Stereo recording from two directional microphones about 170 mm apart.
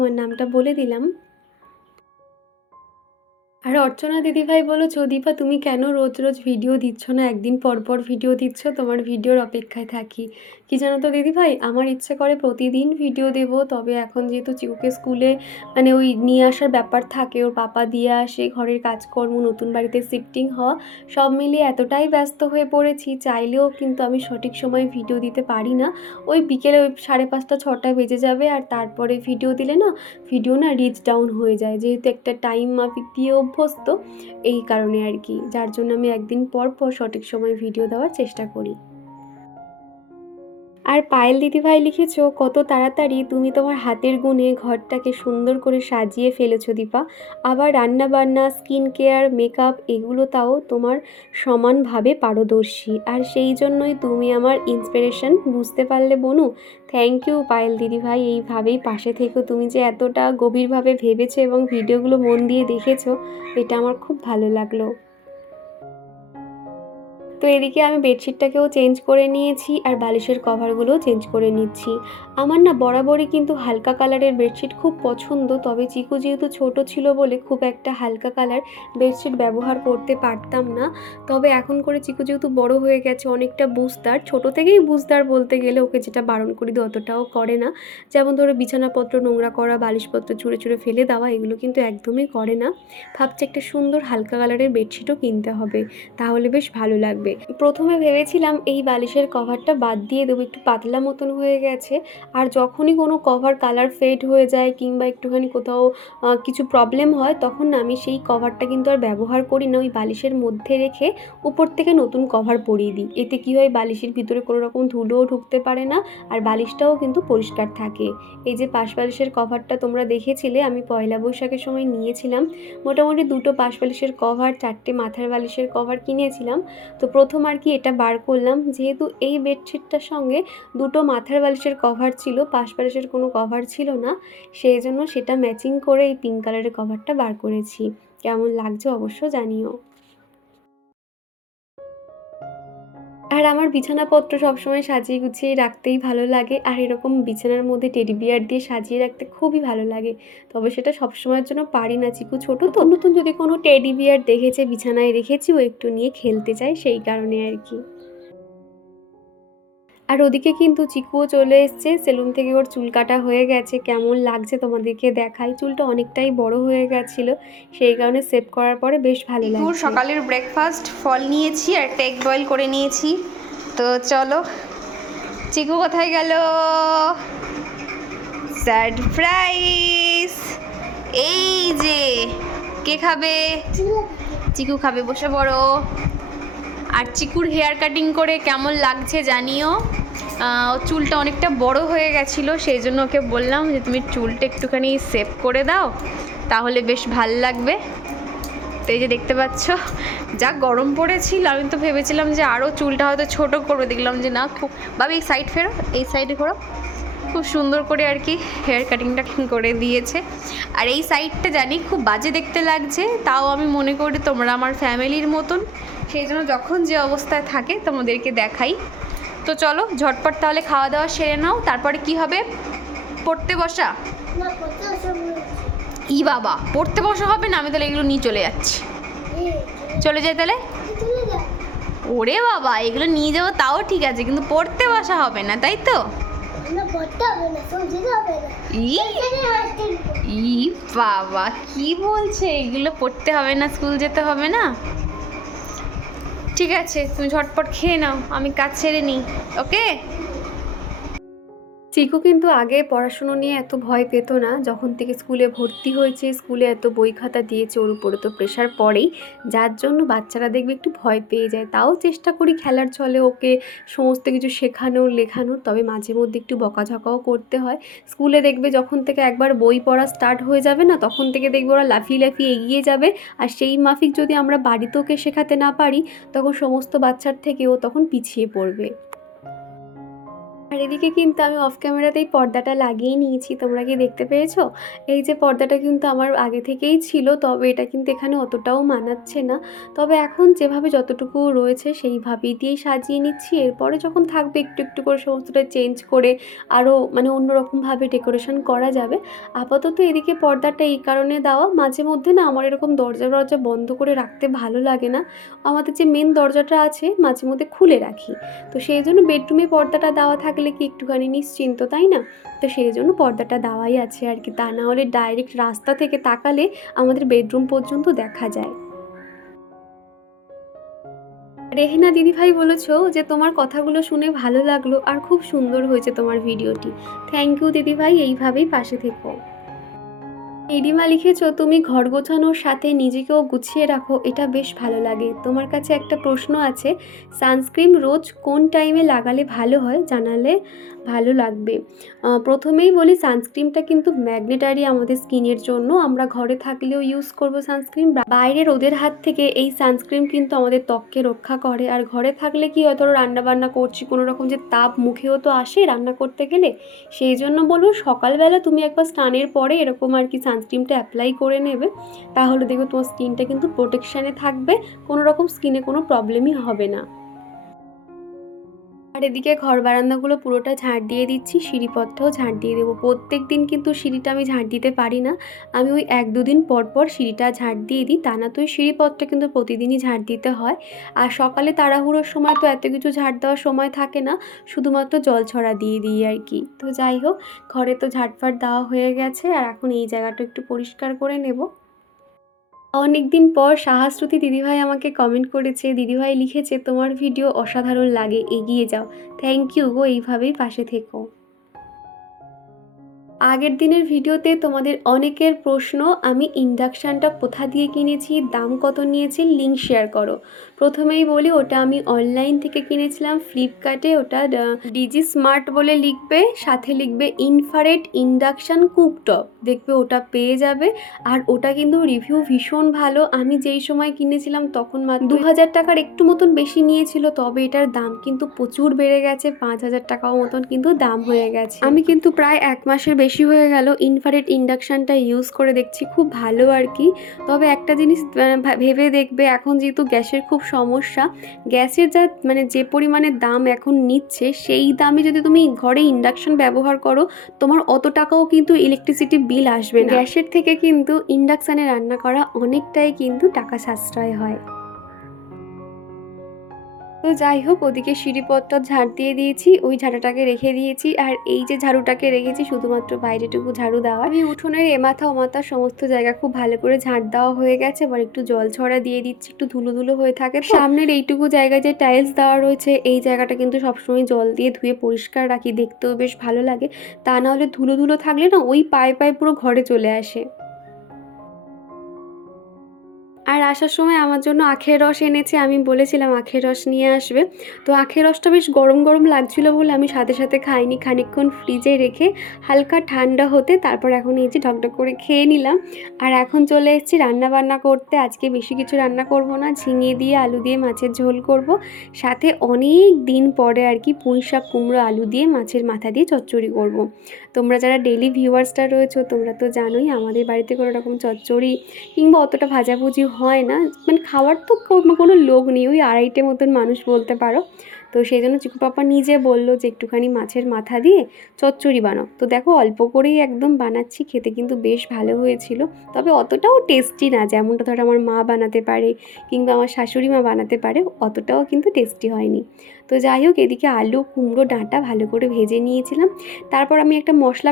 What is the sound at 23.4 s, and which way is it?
A woman's voice, 45° left (ahead or behind).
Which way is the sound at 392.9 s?
45° left (ahead or behind).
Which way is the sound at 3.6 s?
50° left (ahead or behind).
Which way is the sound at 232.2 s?
5° left (ahead or behind).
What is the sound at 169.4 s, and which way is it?
A woman's voice, centre (ahead or behind).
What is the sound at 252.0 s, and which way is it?
Speech, 60° left (ahead or behind).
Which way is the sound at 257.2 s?
55° left (ahead or behind).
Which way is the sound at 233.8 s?
Centre (ahead or behind).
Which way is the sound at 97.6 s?
35° left (ahead or behind).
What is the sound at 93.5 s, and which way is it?
Speech, 75° left (ahead or behind).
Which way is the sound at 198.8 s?
10° left (ahead or behind).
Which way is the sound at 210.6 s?
Centre (ahead or behind).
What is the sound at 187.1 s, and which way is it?
A woman's voice, centre (ahead or behind).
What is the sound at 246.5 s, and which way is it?
A woman's voice, 5° left (ahead or behind).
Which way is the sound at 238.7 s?
Centre (ahead or behind).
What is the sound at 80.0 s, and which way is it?
A woman's voice, 75° left (ahead or behind).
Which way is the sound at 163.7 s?
50° left (ahead or behind).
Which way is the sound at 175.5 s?
5° left (ahead or behind).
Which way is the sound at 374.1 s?
55° left (ahead or behind).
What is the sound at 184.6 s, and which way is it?
A woman's voice, 5° right (ahead or behind).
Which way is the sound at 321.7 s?
50° left (ahead or behind).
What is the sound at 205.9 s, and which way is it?
A woman's voice, 30° left (ahead or behind).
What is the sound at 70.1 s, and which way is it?
A woman's voice, 35° left (ahead or behind).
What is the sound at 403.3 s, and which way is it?
A woman's voice, 55° left (ahead or behind).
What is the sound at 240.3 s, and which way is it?
A woman's voice, centre (ahead or behind).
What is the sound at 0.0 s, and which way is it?
A woman's voice, 55° left (ahead or behind).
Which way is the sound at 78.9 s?
20° left (ahead or behind).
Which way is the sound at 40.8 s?
40° left (ahead or behind).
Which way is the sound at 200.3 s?
10° right (ahead or behind).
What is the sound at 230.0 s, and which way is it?
A woman's voice, 10° left (ahead or behind).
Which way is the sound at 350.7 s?
45° left (ahead or behind).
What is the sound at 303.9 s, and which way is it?
A woman's voice, 50° left (ahead or behind).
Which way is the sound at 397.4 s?
50° left (ahead or behind).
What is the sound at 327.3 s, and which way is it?
Speech, 45° left (ahead or behind).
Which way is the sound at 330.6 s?
50° left (ahead or behind).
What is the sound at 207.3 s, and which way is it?
A woman's voice, 15° left (ahead or behind).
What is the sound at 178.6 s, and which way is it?
Speech, centre (ahead or behind).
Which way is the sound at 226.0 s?
Centre (ahead or behind).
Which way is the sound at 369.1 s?
50° left (ahead or behind).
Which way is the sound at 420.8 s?
55° left (ahead or behind).